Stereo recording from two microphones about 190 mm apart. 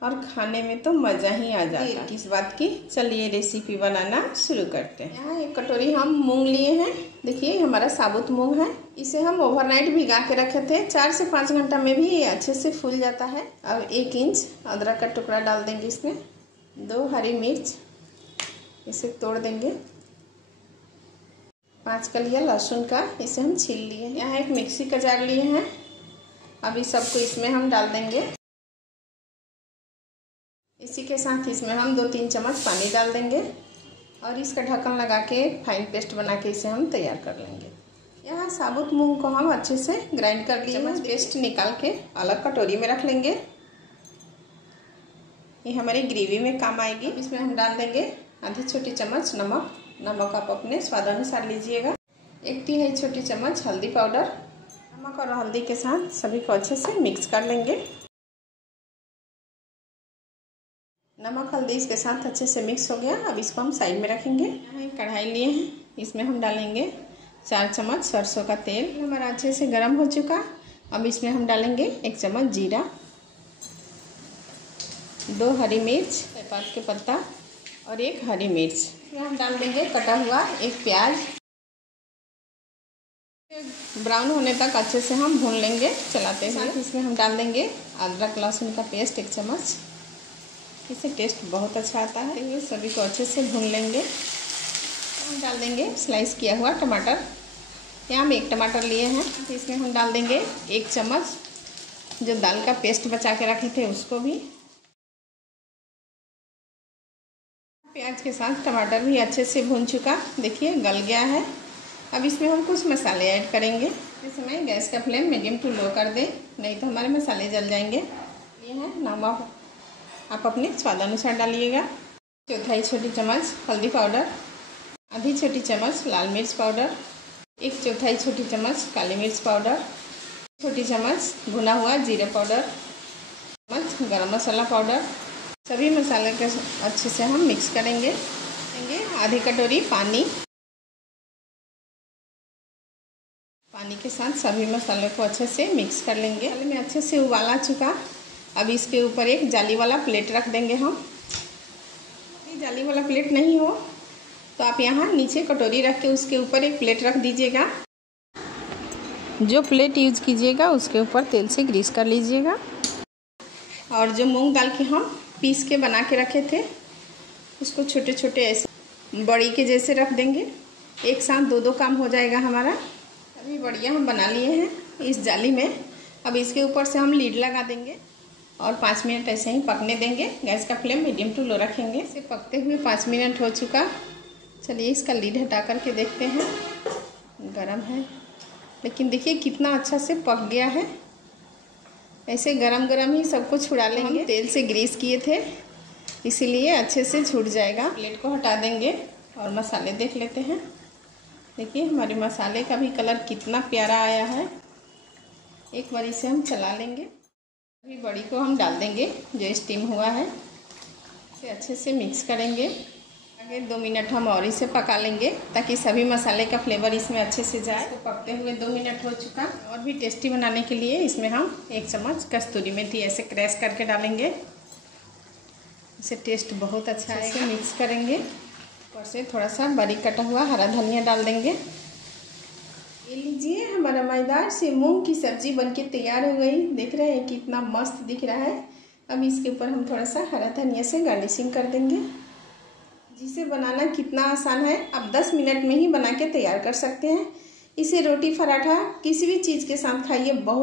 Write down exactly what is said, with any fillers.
और खाने में तो मज़ा ही आ जाता है। किस बात की, चलिए रेसिपी बनाना शुरू करते हैं। यहाँ एक कटोरी हम मूंग लिए हैं। देखिए हमारा साबुत मूंग है। इसे हम ओवरनाइट भिगा के रखे थे। चार से पाँच घंटा में भी ये अच्छे से फूल जाता है। अब एक इंच अदरक का टुकड़ा डाल देंगे इसमें। दो हरी मिर्च इसे तोड़ देंगे। पाँच कलियाँ लहसुन का इसे हम छील लिए। यहाँ एक मिक्सी का जार लिए हैं। अभी सबको इसमें हम डाल देंगे। इसी के साथ इसमें हम दो तीन चम्मच पानी डाल देंगे और इसका ढक्कन लगा के फाइन पेस्ट बना के इसे हम तैयार कर लेंगे। यहाँ साबुत मूंग को हम अच्छे से ग्राइंड कर लिए। चम्मच पेस्ट निकाल के अलग कटोरी में रख लेंगे। ये हमारी ग्रेवी में काम आएगी। इसमें हम डाल देंगे आधी छोटी चम्मच नमक। नमक आप अपने स्वाद अनुसार लीजिएगा। एक तिहाई छोटी चम्मच हल्दी पाउडर। नमक और हल्दी के साथ सभी को अच्छे से मिक्स कर लेंगे। नमक हल्दी इसके साथ अच्छे से मिक्स हो गया। अब इसको हम साइड में रखेंगे। यहाँ एक कढ़ाई लिए हैं। इसमें हम डालेंगे चार चम्मच सरसों का तेल। हमारा अच्छे से गर्म हो चुका। अब इसमें हम डालेंगे एक चम्मच जीरा, दो हरी मिर्च, तेजपात के पत्ता और एक हरी मिर्च। इसमें हम डाल देंगे कटा हुआ एक प्याज। ब्राउन होने तक अच्छे से हम भून लेंगे चलाते हुए। इसमें हम डाल देंगे अदरक लहसुन का पेस्ट एक चम्मच। इससे टेस्ट बहुत अच्छा आता है। ये सभी को अच्छे से भून लेंगे। हम डाल देंगे स्लाइस किया हुआ टमाटर। यहाँ हम एक टमाटर लिए हैं। इसमें हम डाल देंगे एक चम्मच जो दाल का पेस्ट बचा के रखे थे उसको भी। प्याज के साथ टमाटर भी अच्छे से भून चुका। देखिए गल गया है। अब इसमें हम कुछ मसाले ऐड करेंगे। इस समय गैस का फ्लेम मीडियम टू लो कर दें, नहीं तो हमारे मसाले जल जाएंगे। ये है नमक आप अपने स्वाद अनुसार डालिएगा। चौथाई छोटी चम्मच हल्दी पाउडर, आधी छोटी चम्मच लाल मिर्च पाउडर, एक चौथाई छोटी चम्मच काली मिर्च पाउडर, छोटी चम्मच भुना हुआ जीरा पाउडर, चम्मच गरम मसाला पाउडर। सभी मसाले के अच्छे से हम मिक्स करेंगे। देंगे आधी कटोरी पानी। पानी के साथ सभी मसालों को अच्छे से मिक्स कर लेंगे। मसाले में अच्छे से उबाल आ चुका। अब इसके ऊपर एक जाली वाला प्लेट रख देंगे हम। यदि जाली वाला प्लेट नहीं हो तो आप यहाँ नीचे कटोरी रख के उसके ऊपर एक प्लेट रख दीजिएगा। जो प्लेट यूज कीजिएगा उसके ऊपर तेल से ग्रीस कर लीजिएगा। और जो मूंग दाल के हम पीस के बना के रखे थे उसको छोटे छोटे ऐसे बड़ी के जैसे रख देंगे। एक साथ दो दो काम हो जाएगा हमारा। अभी बड़ियाँ हम बना लिए हैं इस जाली में। अब इसके ऊपर से हम लीड लगा देंगे और पाँच मिनट ऐसे ही पकने देंगे। गैस का फ्लेम मीडियम टू लो रखेंगे। इसे पकते हुए पाँच मिनट हो चुका। चलिए इसका लीड हटा करके देखते हैं। गरम है लेकिन देखिए कितना अच्छा से पक गया है। ऐसे गरम गरम ही सबको छुड़ा लेंगे। हम तेल से ग्रीस किए थे इसीलिए अच्छे से छूट जाएगा। प्लेट को हटा देंगे और मसाले देख लेते हैं। देखिए हमारे मसाले का भी कलर कितना प्यारा आया है। एक बार इसे हम चला लेंगे। अभी बड़ी को हम डाल देंगे जो स्टीम हुआ है। इसे अच्छे से मिक्स करेंगे। आगे दो मिनट हम और इसे पका लेंगे ताकि सभी मसाले का फ्लेवर इसमें अच्छे से जाए। तो पकते हुए दो मिनट हो चुका। और भी टेस्टी बनाने के लिए इसमें हम एक चम्मच कस्तूरी मेथी ऐसे क्रैश करके डालेंगे। इसे टेस्ट बहुत अच्छा है। इसे मिक्स करेंगे। ऊपर से थोड़ा सा बारीक कटा हुआ हरा धनिया डाल देंगे। ये लीजिए हमारा मज़ेदार से मूंग की सब्जी बनके तैयार हो गई। देख रहे हैं कितना मस्त दिख रहा है। अब इसके ऊपर हम थोड़ा सा हरा धनिया से गार्निशिंग कर देंगे। जिसे बनाना कितना आसान है, आप दस मिनट में ही बना के तैयार कर सकते हैं। इसे रोटी पराठा किसी भी चीज़ के साथ खाइए, बहुत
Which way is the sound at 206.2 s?
45° left (ahead or behind).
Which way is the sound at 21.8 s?
35° left (ahead or behind).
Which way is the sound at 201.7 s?
30° left (ahead or behind).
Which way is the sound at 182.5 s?
50° left (ahead or behind).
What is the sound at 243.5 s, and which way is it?
A woman's voice, 40° left (ahead or behind).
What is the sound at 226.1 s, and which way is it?
A woman's voice, 50° left (ahead or behind).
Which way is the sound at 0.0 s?
35° left (ahead or behind).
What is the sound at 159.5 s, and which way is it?
Speech, 25° left (ahead or behind).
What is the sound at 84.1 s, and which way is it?
A woman's voice, 30° left (ahead or behind).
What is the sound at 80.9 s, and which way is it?
A woman's voice, 25° left (ahead or behind).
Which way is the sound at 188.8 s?
45° left (ahead or behind).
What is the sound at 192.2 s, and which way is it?
A woman's voice, 45° left (ahead or behind).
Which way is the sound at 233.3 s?
40° left (ahead or behind).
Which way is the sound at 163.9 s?
45° left (ahead or behind).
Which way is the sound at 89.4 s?
35° left (ahead or behind).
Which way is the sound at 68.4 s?
35° left (ahead or behind).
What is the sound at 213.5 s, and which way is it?
A woman's voice, 40° left (ahead or behind).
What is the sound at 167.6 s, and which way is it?
A woman's voice, 50° left (ahead or behind).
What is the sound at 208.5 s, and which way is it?
A woman's voice, 40° left (ahead or behind).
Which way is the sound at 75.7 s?
35° left (ahead or behind).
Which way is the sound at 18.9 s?
30° left (ahead or behind).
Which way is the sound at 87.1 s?
30° left (ahead or behind).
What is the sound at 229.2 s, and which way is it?
A woman's voice, 40° left (ahead or behind).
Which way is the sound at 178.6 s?
40° left (ahead or behind).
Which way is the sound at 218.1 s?
50° left (ahead or behind).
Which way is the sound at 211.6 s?
40° left (ahead or behind).